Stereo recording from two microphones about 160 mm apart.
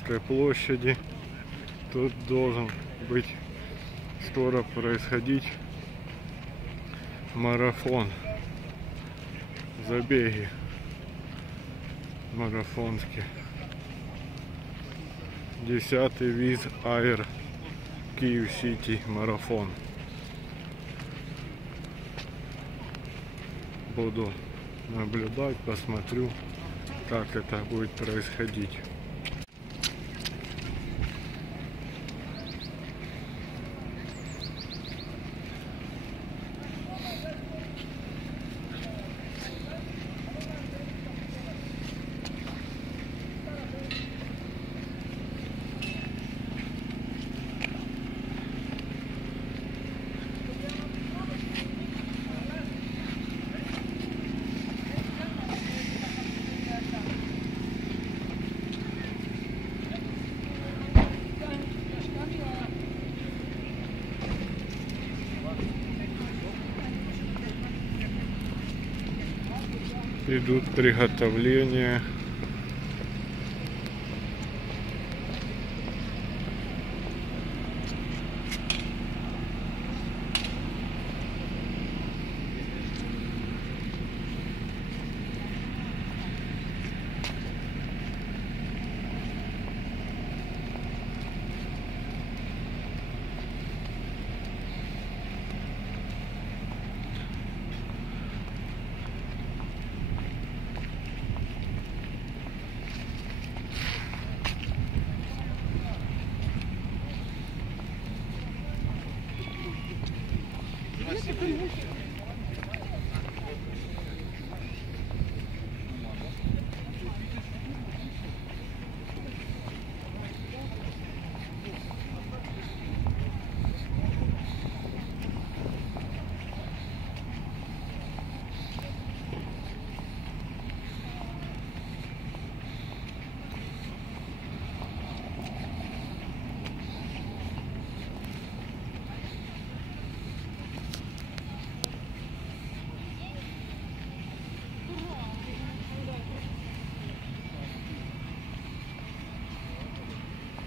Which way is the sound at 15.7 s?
15° left (ahead or behind).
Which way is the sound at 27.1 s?
5° left (ahead or behind).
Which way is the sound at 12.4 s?
15° left (ahead or behind).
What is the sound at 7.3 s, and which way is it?
Speech, 15° left (ahead or behind).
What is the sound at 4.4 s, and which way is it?
Speech, 15° left (ahead or behind).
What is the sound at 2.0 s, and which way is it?
Speech, 15° left (ahead or behind).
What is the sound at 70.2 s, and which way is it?
Speech, centre (ahead or behind).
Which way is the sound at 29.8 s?
45° left (ahead or behind).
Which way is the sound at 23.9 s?
10° left (ahead or behind).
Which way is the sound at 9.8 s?
20° left (ahead or behind).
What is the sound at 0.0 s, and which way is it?
Speech, 15° left (ahead or behind).